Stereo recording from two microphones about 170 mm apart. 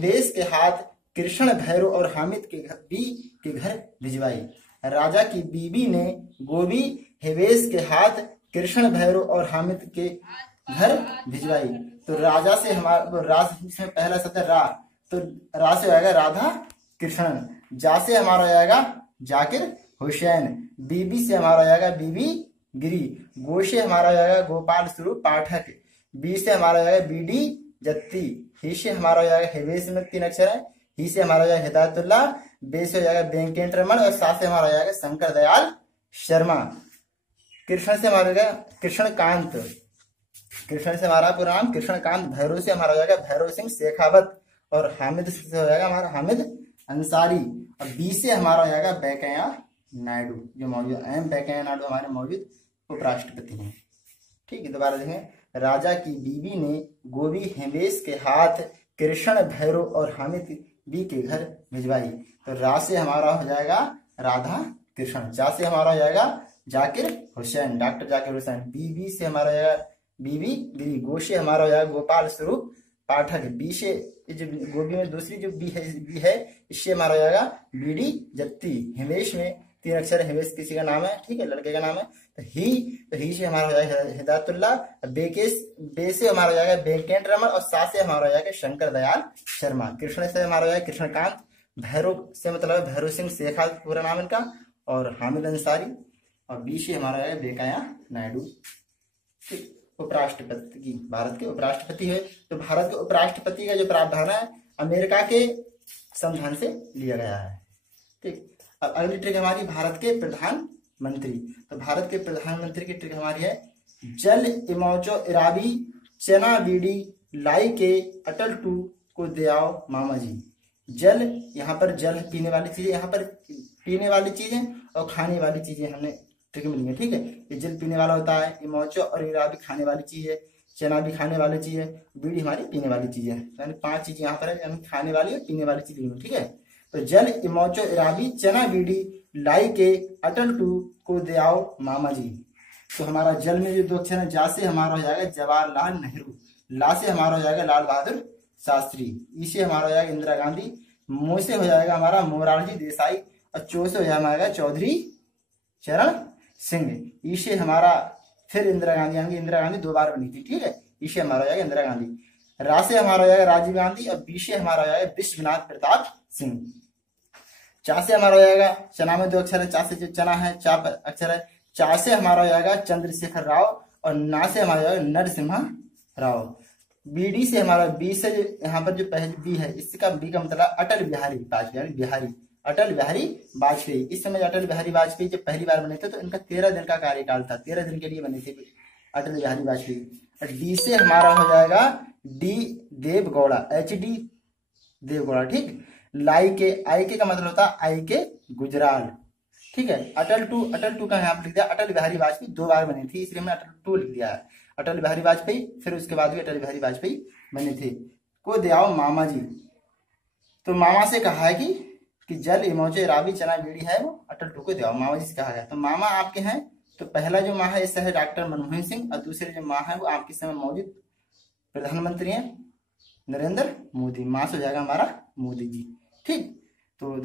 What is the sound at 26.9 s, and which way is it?
Speech, 45° left (ahead or behind).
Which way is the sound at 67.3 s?
40° left (ahead or behind).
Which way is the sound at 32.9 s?
20° left (ahead or behind).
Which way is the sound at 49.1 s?
25° left (ahead or behind).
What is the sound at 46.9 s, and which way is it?
Speech, 55° left (ahead or behind).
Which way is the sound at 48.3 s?
25° left (ahead or behind).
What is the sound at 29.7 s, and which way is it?
Speech, 45° left (ahead or behind).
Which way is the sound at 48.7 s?
50° left (ahead or behind).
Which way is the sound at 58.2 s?
40° left (ahead or behind).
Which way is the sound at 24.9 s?
45° left (ahead or behind).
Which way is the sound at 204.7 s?
15° left (ahead or behind).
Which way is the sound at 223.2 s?
20° left (ahead or behind).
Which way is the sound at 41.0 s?
45° left (ahead or behind).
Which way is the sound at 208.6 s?
20° left (ahead or behind).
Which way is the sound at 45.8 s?
45° left (ahead or behind).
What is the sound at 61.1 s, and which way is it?
Speech, 20° left (ahead or behind).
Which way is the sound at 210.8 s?
20° left (ahead or behind).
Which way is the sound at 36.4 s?
40° left (ahead or behind).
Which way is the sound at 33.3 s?
40° left (ahead or behind).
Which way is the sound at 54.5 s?
45° left (ahead or behind).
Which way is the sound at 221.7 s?
20° left (ahead or behind).